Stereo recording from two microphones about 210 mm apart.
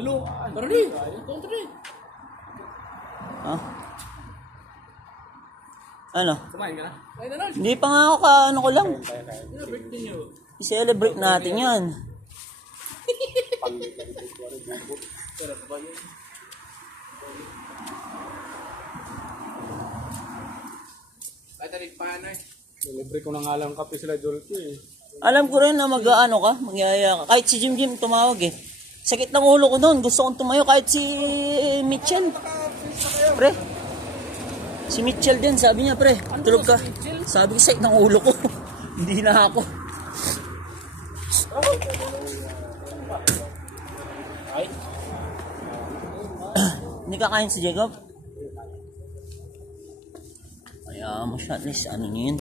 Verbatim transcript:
Lu, ready? Don't ready. Ah? Ano? Kumain ka na? Hindi pa nga ako ka, ano ko lang. I-celebrate natin yan. Celebrate ko na nga lang kape sila Jolky eh. Alam ko rin na mag-ano ka, magyaya ka. Kahit si Jim Jim tumawag eh. Sakit ng ulo ko doon, gusto kong tumayo kahit si Mitchell. Pre, si Mitchell din, sabi niya pre, tulog ka. Sabi ko sakit ng ulo ko, hindi na ako. Hindi kakain si Jacob? Kaya mo siya, at least ano nyo yun.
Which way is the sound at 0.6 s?
30° right (ahead or behind).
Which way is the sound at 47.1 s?
10° right (ahead or behind).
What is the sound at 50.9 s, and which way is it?
Speech, centre (ahead or behind).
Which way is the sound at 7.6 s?
25° right (ahead or behind).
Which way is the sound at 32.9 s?
30° right (ahead or behind).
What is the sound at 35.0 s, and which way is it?
Speech, 40° right (ahead or behind).